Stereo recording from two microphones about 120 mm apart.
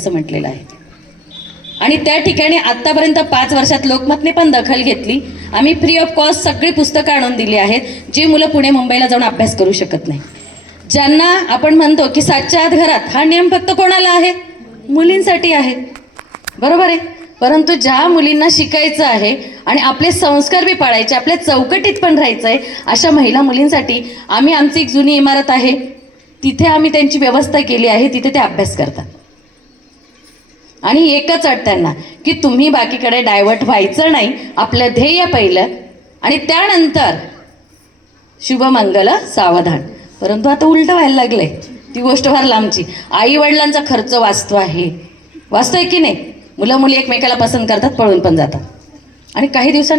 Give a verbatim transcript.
असं म्हटलेलं आहे. आणि त्या ठिकाणी आतापर्यंत पाच वर्षात लोकमतने पण दखल घेतली. आम्ही फ्री ऑफ कॉस्ट सगळी पुस्तकं आणून दिली आहेत, जी मुलं पुणे मुंबईला जाऊन अभ्यास करू शकत नाही. ज्यांना आपण म्हणतो की सातच्या आत घरात, हा नियम फक्त कोणाला आहे? मुलींसाठी आहे, बरोबर आहे. परंतु ज्या मुलींना शिकायचं आहे आणि आपले संस्कार बी पाळायचे, आपल्या चौकटीत पण राहायचं आहे, अशा महिला मुलींसाठी आम्ही आमची एक जुनी इमारत आहे, तिथे आम्ही त्यांची व्यवस्था केली आहे. तिथे ते अभ्यास करतात. आणि एकच अट त्यांना की तुम्ही बाकीकडे डायव्हर्ट व्हायचं नाही, आपलं ध्येय पहिलं आणि त्यानंतर शुभमंगल सावधान. परंतु आता उलटं व्हायला लागलंय, ती गोष्ट फार लांबची. आई वडिलांचा खर्च वाचतो आहे, वाचतोय की नाही? मुलं मुली एकमेकाला पसंत करतात, पळून पण जातात. आणि काही दिवसांनी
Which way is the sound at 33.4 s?
40° left (ahead or behind).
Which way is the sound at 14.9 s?
45° left (ahead or behind).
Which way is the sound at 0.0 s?
50° left (ahead or behind).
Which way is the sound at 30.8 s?
35° left (ahead or behind).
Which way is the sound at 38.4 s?
40° left (ahead or behind).